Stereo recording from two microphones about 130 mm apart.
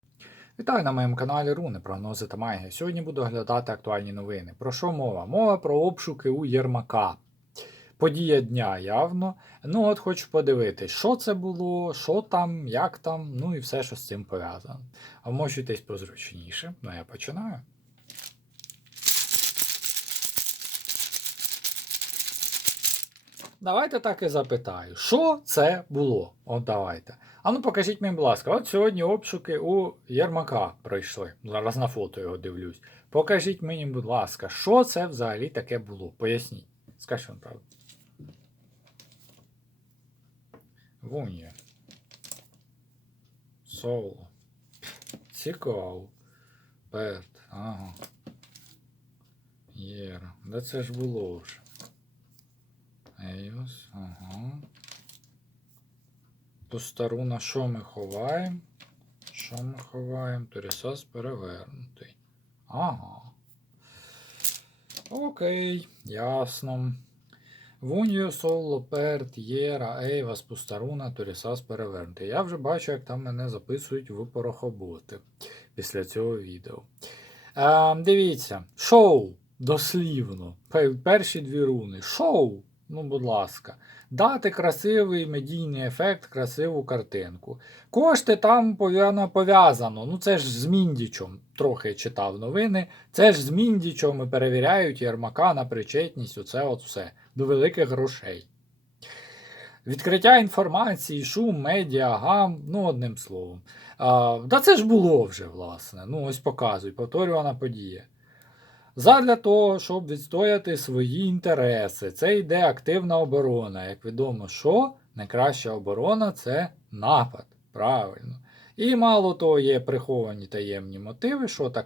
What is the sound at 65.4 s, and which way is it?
Speech, 50° right (ahead or behind).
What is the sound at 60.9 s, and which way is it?
Speech, centre (ahead or behind).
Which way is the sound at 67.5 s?
45° right (ahead or behind).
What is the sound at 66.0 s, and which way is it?
Speech, 20° right (ahead or behind).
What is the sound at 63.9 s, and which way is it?
Gasp, 30° right (ahead or behind).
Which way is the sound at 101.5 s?
35° right (ahead or behind).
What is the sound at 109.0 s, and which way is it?
Speech, 30° right (ahead or behind).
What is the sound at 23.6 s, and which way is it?
Speech, 35° right (ahead or behind).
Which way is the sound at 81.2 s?
25° right (ahead or behind).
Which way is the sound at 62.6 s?
25° right (ahead or behind).